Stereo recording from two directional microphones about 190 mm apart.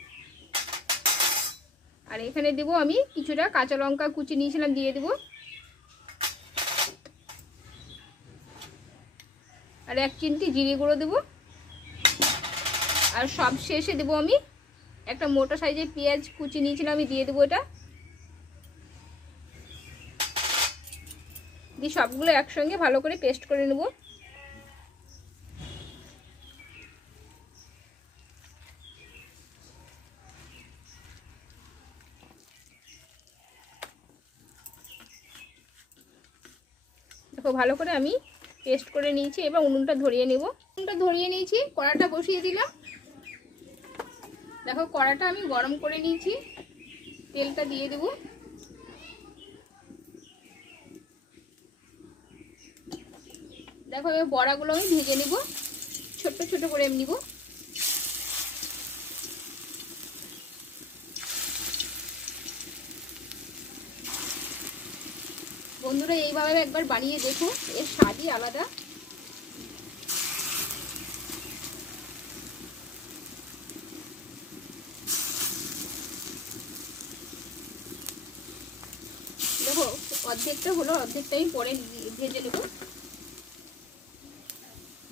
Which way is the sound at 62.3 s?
10° right (ahead or behind).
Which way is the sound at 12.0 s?
30° right (ahead or behind).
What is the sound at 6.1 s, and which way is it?
Music, 30° right (ahead or behind).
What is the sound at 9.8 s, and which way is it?
A woman's voice, centre (ahead or behind).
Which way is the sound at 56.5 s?
20° left (ahead or behind).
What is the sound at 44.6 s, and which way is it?
A woman's voice, 20° left (ahead or behind).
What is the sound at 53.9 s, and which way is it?
A woman's voice, 25° left (ahead or behind).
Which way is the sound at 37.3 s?
Centre (ahead or behind).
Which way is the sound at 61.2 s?
5° right (ahead or behind).